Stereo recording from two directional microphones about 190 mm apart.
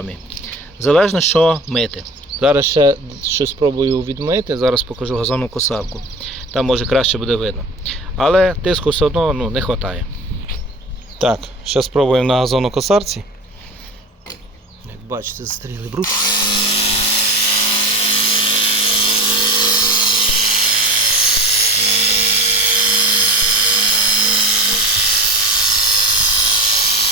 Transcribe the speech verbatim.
Залежно, що мити. Зараз ще що спробую відмити, зараз покажу газонну косарку. Там може краще буде видно. Але тиску все одно ну, не вистачає. Так, зараз спробуємо на газонну косарці. Як бачите, застріли бруд.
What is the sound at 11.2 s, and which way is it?
Speech, centre (ahead or behind).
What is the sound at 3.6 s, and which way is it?
Speech, 20° right (ahead or behind).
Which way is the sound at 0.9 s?
5° left (ahead or behind).